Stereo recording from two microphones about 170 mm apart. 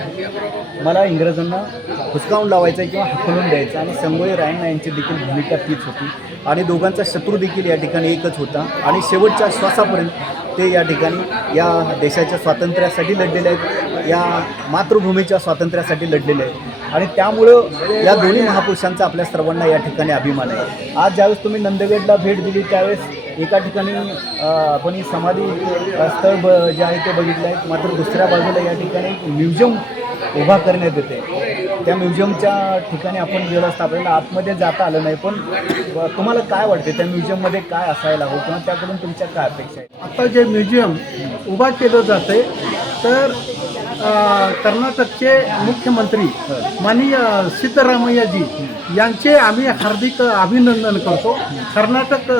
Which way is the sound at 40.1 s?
15° left (ahead or behind).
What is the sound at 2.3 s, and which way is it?
A man's voice, 15° right (ahead or behind).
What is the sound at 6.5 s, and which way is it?
A man's voice, 15° right (ahead or behind).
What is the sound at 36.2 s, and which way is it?
A man's voice, 15° right (ahead or behind).